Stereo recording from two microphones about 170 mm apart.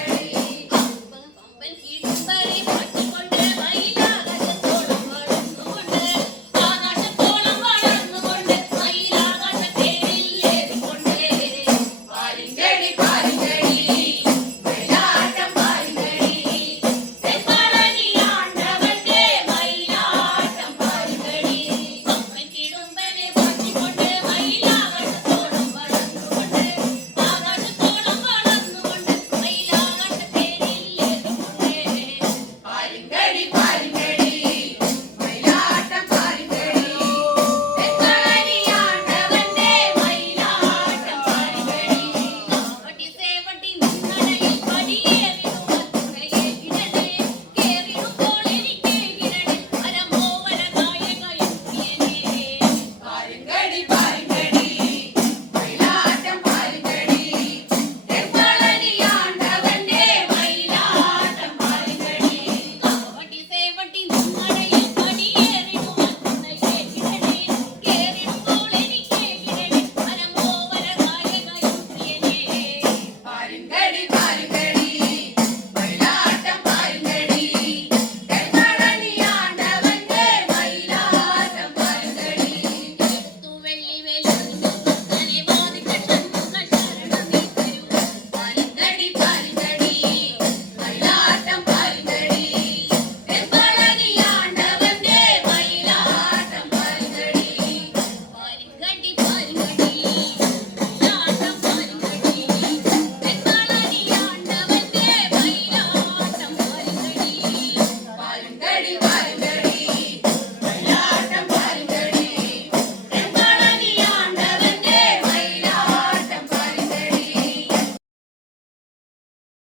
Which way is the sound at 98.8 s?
50° left (ahead or behind).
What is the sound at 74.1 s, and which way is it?
Music, 50° left (ahead or behind).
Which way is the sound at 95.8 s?
55° left (ahead or behind).